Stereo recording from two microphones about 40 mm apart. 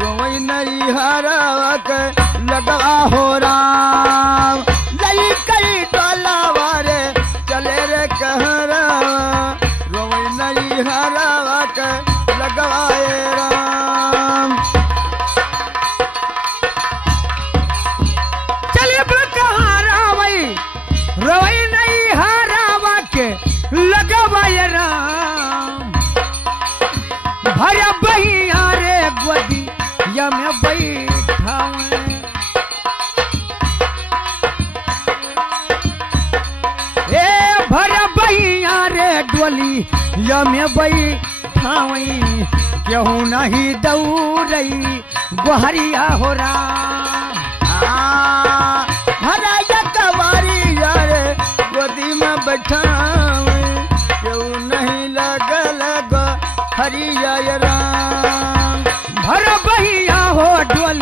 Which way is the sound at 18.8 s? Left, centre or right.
Right.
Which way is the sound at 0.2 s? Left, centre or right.
Right.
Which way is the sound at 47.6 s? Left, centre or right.
Right.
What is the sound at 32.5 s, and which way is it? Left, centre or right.
Music, right.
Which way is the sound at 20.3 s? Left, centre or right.
Right.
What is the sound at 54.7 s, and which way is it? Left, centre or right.
Music, right.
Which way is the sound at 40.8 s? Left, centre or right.
Right.